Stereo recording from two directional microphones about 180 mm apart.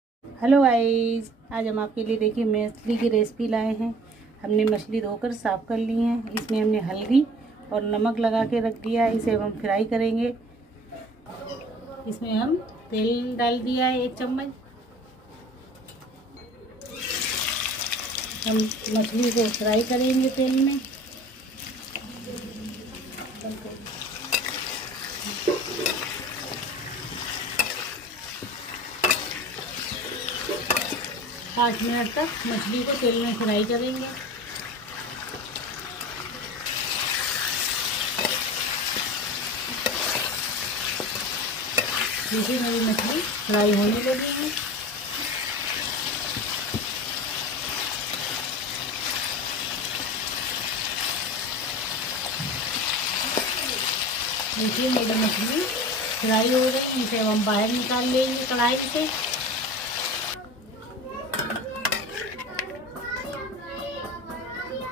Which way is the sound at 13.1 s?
60° left (ahead or behind).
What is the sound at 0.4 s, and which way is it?
A woman's voice, 5° right (ahead or behind).